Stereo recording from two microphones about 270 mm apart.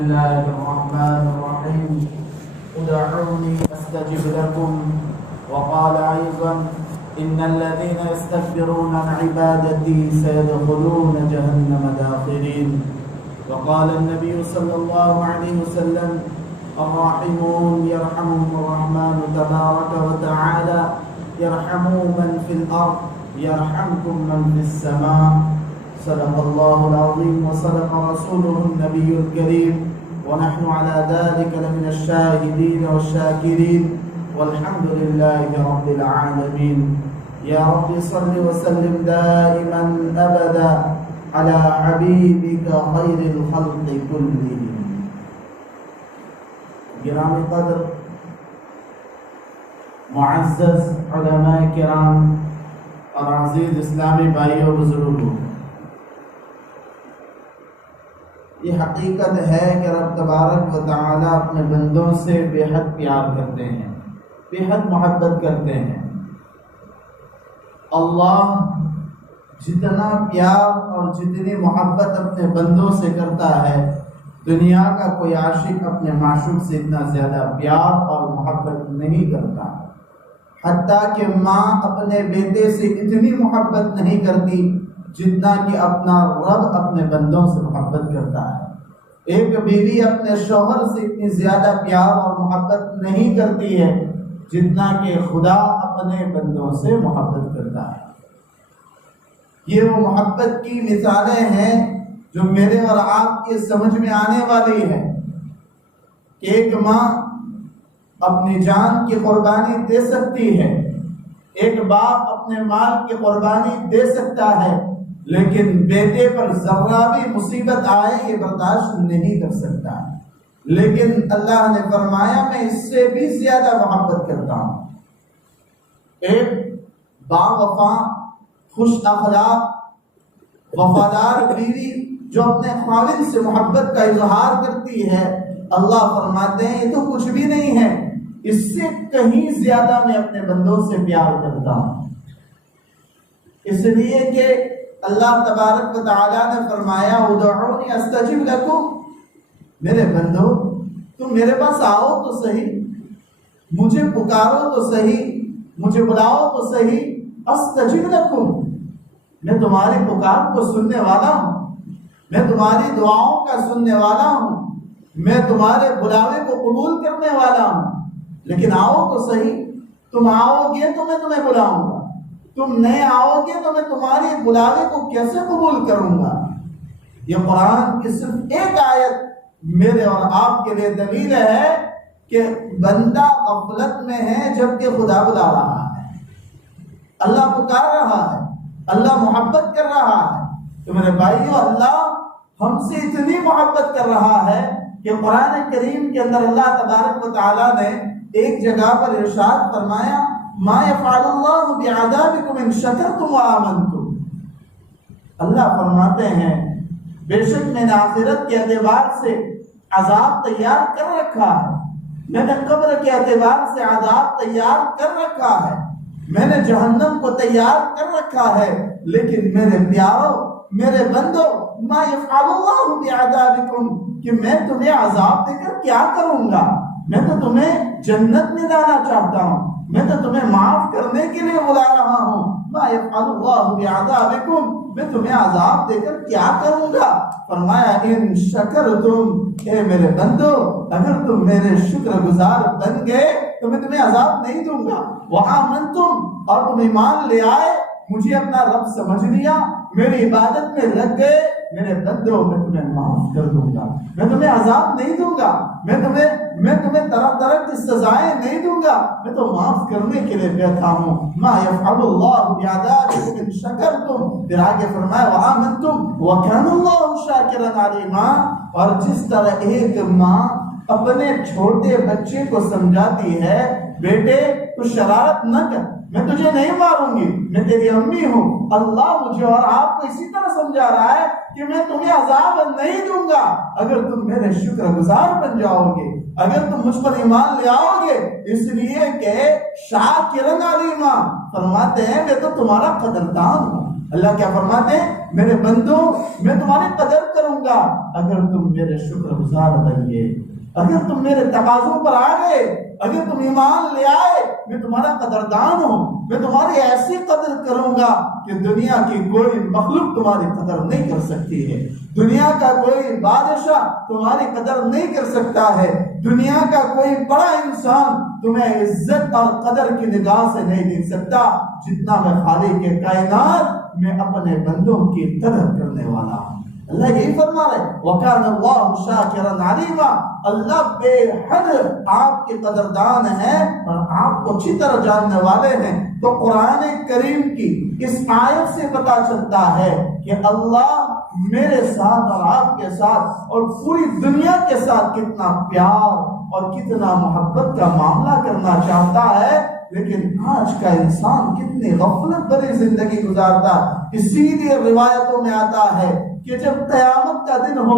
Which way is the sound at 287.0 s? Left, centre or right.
Left.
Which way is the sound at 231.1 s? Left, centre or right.
Left.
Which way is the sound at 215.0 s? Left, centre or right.
Left.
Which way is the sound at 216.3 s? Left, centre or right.
Left.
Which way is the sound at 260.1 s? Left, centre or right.
Left.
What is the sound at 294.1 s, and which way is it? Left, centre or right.
Speech, left.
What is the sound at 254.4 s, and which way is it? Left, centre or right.
Speech, left.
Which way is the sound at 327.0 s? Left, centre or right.
Left.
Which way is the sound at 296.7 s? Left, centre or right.
Left.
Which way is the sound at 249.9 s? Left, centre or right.
Left.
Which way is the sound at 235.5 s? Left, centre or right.
Left.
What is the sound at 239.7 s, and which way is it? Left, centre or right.
Speech, left.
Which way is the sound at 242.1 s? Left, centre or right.
Left.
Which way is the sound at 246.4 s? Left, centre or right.
Left.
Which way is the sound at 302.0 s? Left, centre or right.
Left.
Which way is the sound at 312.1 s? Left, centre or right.
Left.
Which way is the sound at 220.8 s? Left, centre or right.
Left.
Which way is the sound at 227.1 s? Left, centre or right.
Left.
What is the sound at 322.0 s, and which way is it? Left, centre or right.
Speech, left.